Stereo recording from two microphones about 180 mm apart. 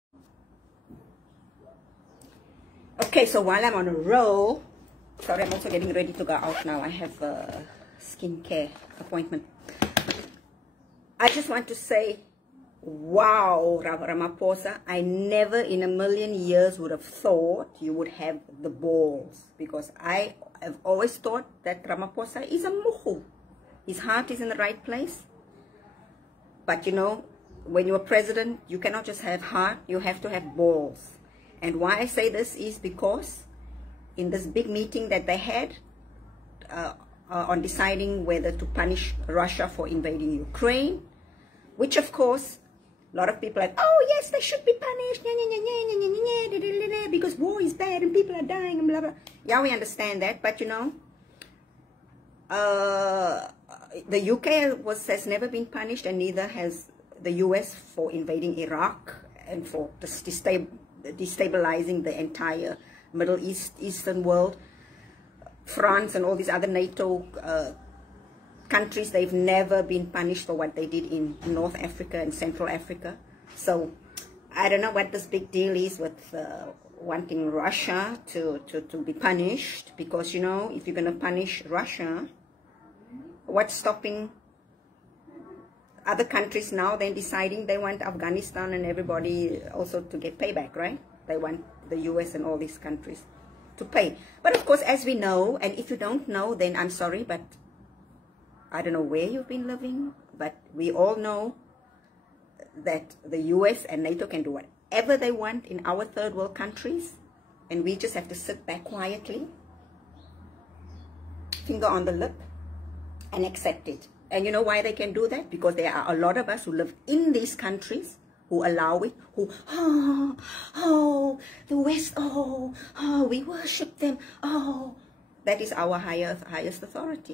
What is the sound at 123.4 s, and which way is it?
Speech, 20° right (ahead or behind).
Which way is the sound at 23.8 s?
10° right (ahead or behind).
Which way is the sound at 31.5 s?
10° right (ahead or behind).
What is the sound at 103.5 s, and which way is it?
A woman's voice, 10° right (ahead or behind).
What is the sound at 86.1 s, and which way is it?
A woman's voice, 15° right (ahead or behind).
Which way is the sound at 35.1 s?
10° right (ahead or behind).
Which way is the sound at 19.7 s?
10° right (ahead or behind).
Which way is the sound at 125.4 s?
10° right (ahead or behind).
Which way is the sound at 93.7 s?
15° right (ahead or behind).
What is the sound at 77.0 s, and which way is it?
Speech, 10° right (ahead or behind).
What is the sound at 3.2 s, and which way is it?
Speech, 15° right (ahead or behind).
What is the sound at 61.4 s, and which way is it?
A woman's voice, 10° right (ahead or behind).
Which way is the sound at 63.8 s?
15° right (ahead or behind).